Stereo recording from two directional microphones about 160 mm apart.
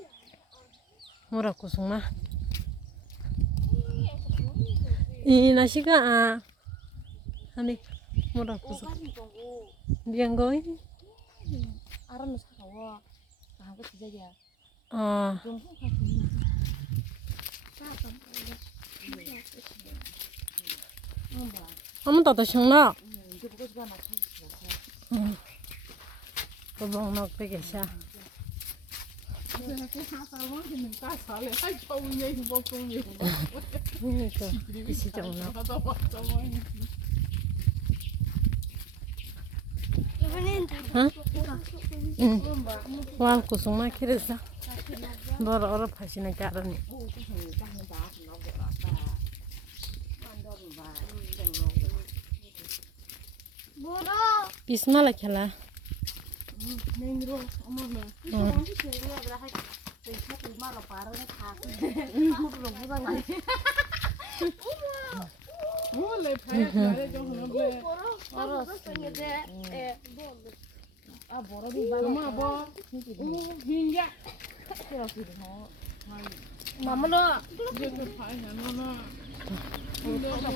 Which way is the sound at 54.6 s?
40° right (ahead or behind).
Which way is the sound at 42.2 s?
20° right (ahead or behind).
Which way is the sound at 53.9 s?
30° left (ahead or behind).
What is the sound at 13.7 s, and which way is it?
Speech, 20° left (ahead or behind).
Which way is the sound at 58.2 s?
10° left (ahead or behind).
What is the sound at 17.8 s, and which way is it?
Speech, 90° left.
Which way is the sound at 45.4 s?
20° right (ahead or behind).